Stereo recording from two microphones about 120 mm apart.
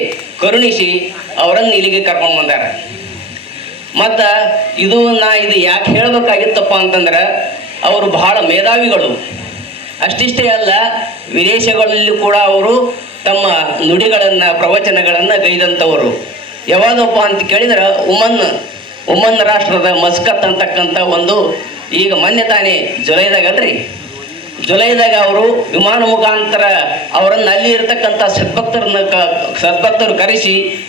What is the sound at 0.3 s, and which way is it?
A man's voice, 55° right (ahead or behind).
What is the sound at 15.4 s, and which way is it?
A man's voice, 55° right (ahead or behind).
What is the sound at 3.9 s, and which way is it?
A man's voice, 50° right (ahead or behind).